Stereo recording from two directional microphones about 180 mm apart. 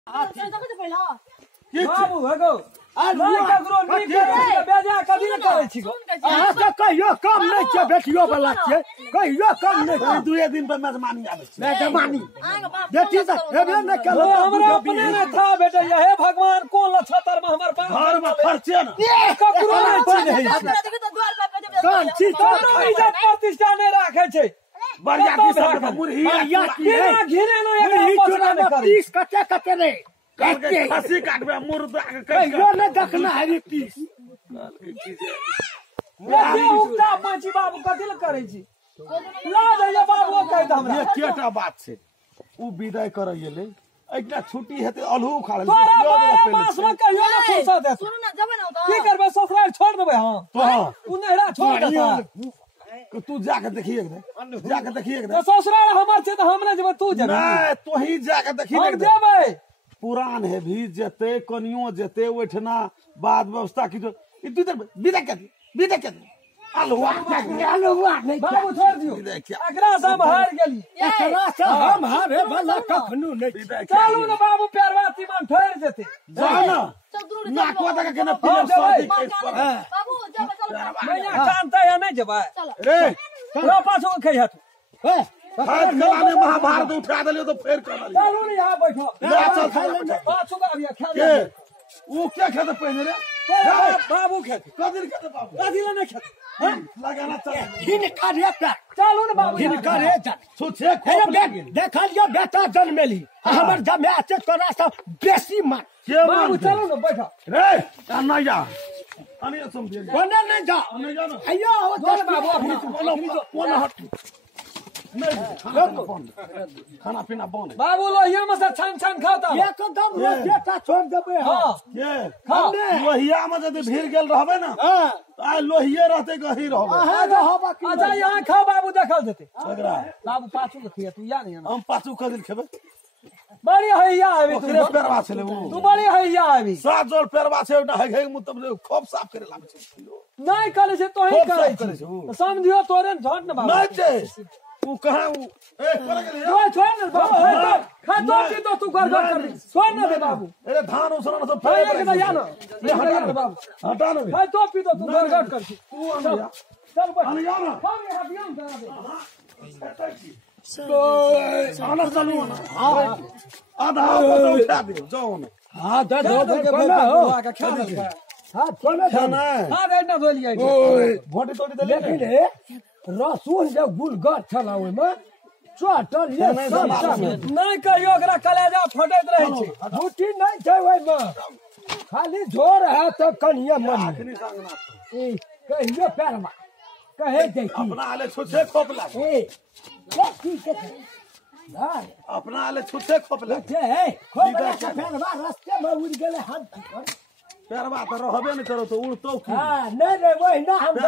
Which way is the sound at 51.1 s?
30° left (ahead or behind).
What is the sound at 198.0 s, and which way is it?
Speech, 20° left (ahead or behind).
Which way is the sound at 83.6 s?
15° left (ahead or behind).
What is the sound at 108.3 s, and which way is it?
Speech, 20° left (ahead or behind).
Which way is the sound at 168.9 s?
20° left (ahead or behind).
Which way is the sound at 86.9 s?
Centre (ahead or behind).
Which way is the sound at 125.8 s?
45° left (ahead or behind).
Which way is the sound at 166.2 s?
35° left (ahead or behind).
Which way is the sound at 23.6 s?
55° left (ahead or behind).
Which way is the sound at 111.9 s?
35° left (ahead or behind).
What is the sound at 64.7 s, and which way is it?
A woman's voice, 30° left (ahead or behind).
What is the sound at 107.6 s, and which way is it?
Speech, 45° left (ahead or behind).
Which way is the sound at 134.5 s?
30° left (ahead or behind).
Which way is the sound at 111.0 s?
20° left (ahead or behind).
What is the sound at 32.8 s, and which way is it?
Speech, 30° left (ahead or behind).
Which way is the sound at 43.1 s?
25° left (ahead or behind).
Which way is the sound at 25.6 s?
20° left (ahead or behind).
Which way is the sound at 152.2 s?
25° left (ahead or behind).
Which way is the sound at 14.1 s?
30° left (ahead or behind).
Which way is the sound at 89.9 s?
45° left (ahead or behind).